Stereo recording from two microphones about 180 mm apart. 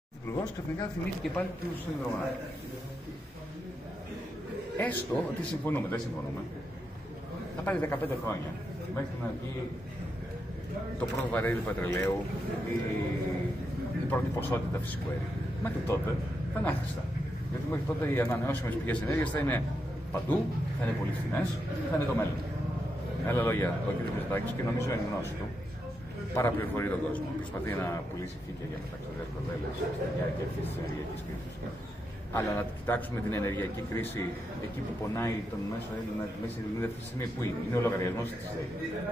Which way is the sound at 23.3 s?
10° left (ahead or behind).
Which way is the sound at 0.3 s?
20° left (ahead or behind).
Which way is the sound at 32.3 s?
10° left (ahead or behind).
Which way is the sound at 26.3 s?
15° left (ahead or behind).